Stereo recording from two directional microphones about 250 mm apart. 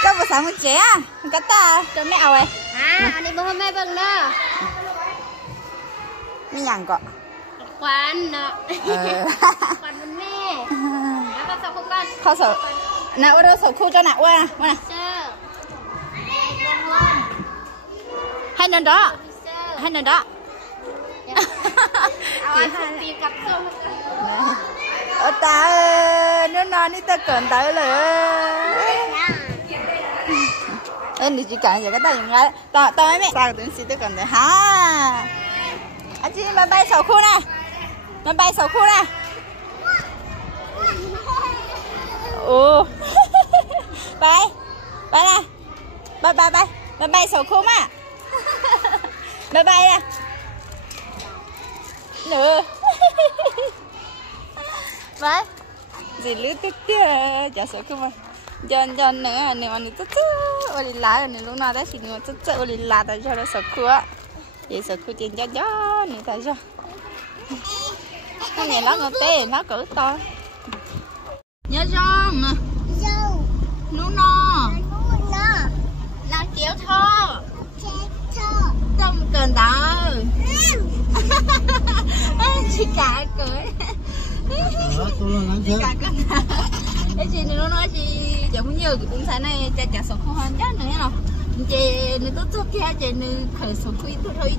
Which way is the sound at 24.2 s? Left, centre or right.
Centre.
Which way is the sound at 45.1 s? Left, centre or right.
Right.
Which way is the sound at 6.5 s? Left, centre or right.
Centre.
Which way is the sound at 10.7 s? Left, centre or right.
Right.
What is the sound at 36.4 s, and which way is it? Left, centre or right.
A woman's voice, centre.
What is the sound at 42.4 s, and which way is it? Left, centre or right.
Laughter, right.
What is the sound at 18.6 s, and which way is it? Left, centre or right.
A child's voice, centre.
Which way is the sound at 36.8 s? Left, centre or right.
Right.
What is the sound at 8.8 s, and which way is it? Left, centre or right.
Speech, centre.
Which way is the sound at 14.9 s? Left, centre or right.
Centre.